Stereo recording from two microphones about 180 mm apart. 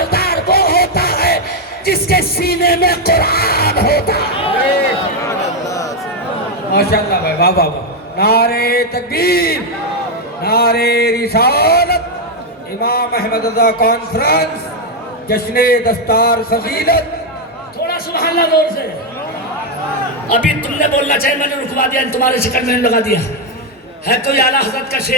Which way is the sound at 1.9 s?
60° left (ahead or behind).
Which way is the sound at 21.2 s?
55° left (ahead or behind).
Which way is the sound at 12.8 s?
55° left (ahead or behind).